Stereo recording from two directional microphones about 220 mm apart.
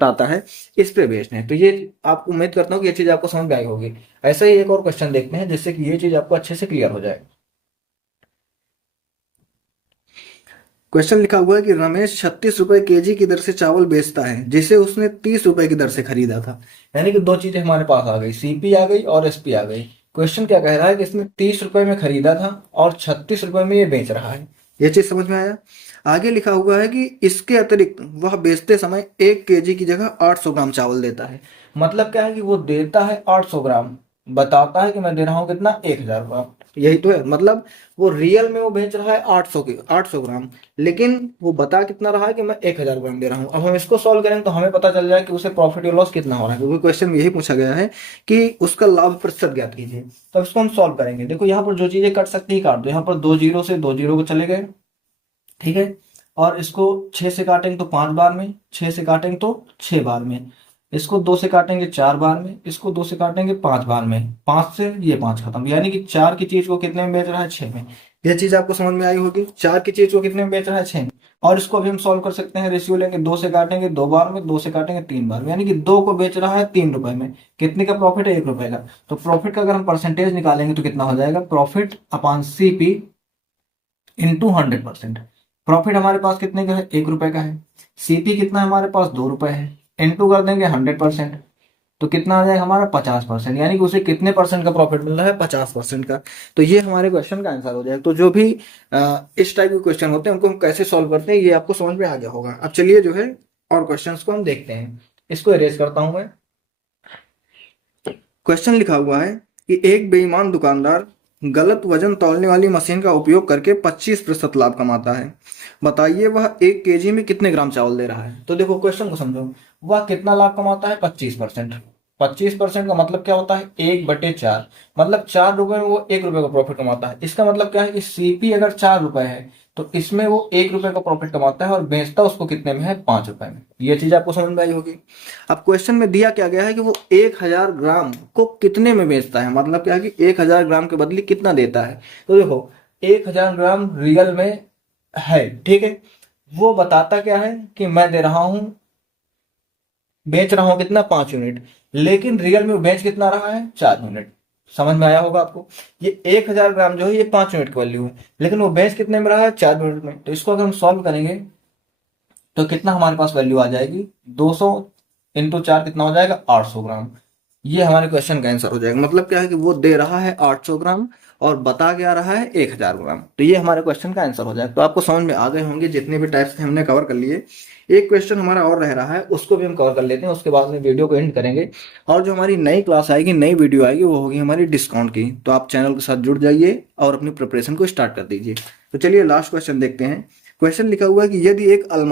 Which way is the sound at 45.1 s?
25° right (ahead or behind).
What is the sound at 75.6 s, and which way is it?
Speech, 20° right (ahead or behind).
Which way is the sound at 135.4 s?
50° right (ahead or behind).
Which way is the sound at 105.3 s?
30° right (ahead or behind).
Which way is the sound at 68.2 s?
40° right (ahead or behind).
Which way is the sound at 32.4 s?
25° right (ahead or behind).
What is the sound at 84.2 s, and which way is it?
Speech, 20° right (ahead or behind).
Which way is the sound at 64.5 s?
20° right (ahead or behind).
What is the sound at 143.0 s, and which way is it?
Speech, 25° right (ahead or behind).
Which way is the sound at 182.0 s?
50° right (ahead or behind).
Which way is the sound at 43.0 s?
45° right (ahead or behind).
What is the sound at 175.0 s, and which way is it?
Speech, 50° right (ahead or behind).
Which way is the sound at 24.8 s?
50° right (ahead or behind).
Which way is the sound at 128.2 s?
15° right (ahead or behind).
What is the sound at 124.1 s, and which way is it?
Speech, 30° right (ahead or behind).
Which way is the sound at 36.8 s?
40° right (ahead or behind).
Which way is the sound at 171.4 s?
45° right (ahead or behind).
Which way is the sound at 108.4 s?
45° right (ahead or behind).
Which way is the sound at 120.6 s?
30° right (ahead or behind).